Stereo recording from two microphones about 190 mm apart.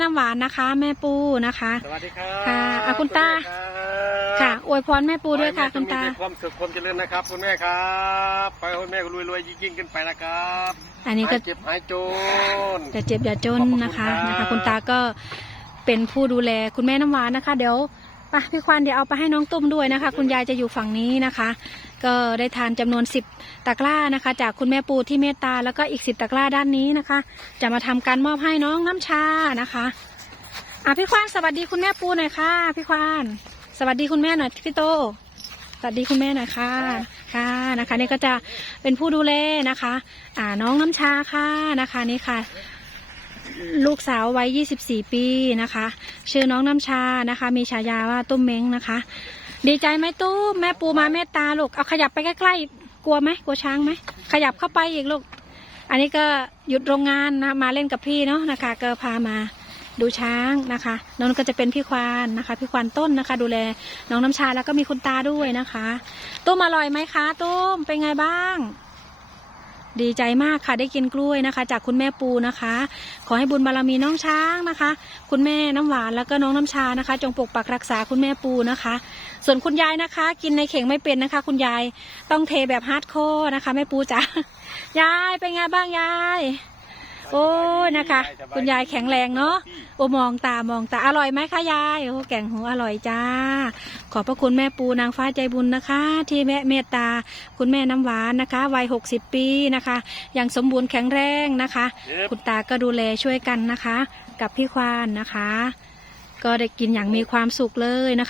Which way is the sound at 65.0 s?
Centre (ahead or behind).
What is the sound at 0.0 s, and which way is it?
Speech, centre (ahead or behind).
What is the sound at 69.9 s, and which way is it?
Speech, centre (ahead or behind).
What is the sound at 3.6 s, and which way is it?
Speech, 15° left (ahead or behind).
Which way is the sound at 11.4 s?
15° left (ahead or behind).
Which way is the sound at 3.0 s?
5° right (ahead or behind).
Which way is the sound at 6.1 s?
10° left (ahead or behind).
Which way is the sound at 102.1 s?
15° left (ahead or behind).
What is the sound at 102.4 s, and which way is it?
A woman's voice, centre (ahead or behind).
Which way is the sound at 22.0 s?
Centre (ahead or behind).